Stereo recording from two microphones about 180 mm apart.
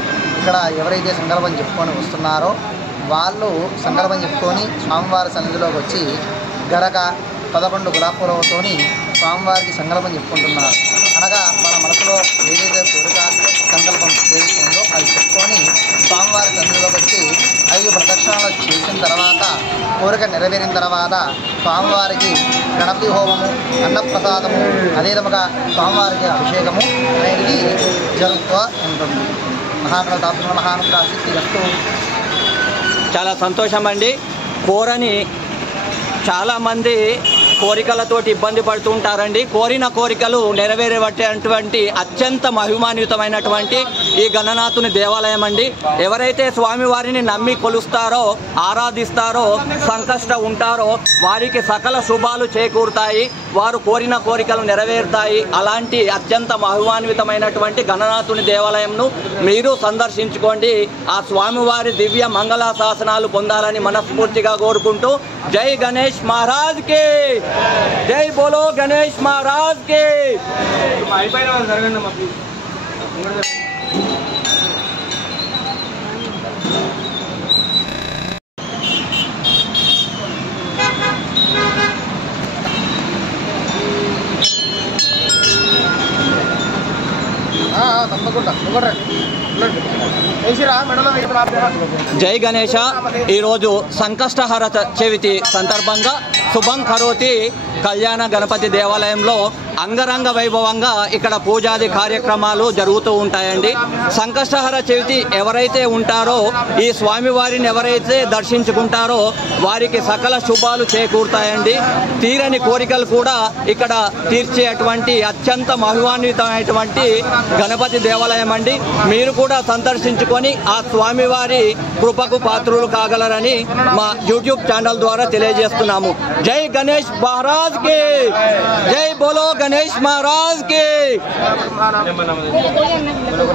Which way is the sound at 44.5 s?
5° left (ahead or behind).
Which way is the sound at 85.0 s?
55° right (ahead or behind).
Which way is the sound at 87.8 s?
20° right (ahead or behind).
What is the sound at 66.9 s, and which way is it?
A man's voice, 5° right (ahead or behind).